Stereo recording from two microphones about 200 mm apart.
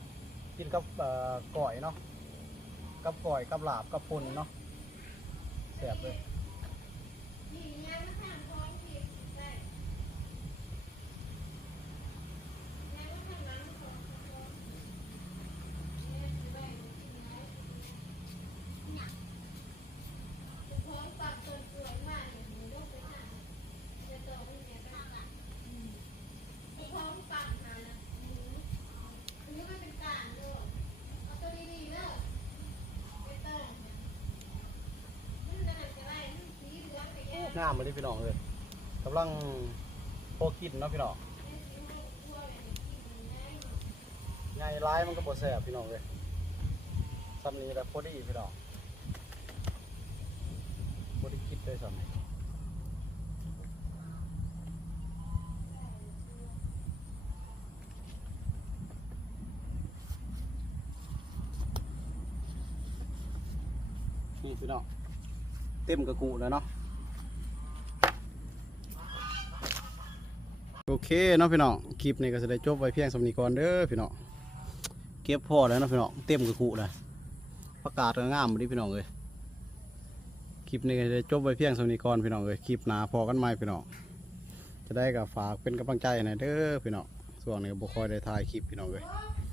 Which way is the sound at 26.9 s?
45° left (ahead or behind).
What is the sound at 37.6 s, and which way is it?
Speech, 15° right (ahead or behind).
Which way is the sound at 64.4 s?
25° right (ahead or behind).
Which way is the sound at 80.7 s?
5° right (ahead or behind).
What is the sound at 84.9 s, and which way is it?
Speech, 10° right (ahead or behind).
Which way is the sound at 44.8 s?
15° right (ahead or behind).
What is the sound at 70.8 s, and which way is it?
Speech, centre (ahead or behind).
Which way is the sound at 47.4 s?
15° right (ahead or behind).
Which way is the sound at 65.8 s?
15° right (ahead or behind).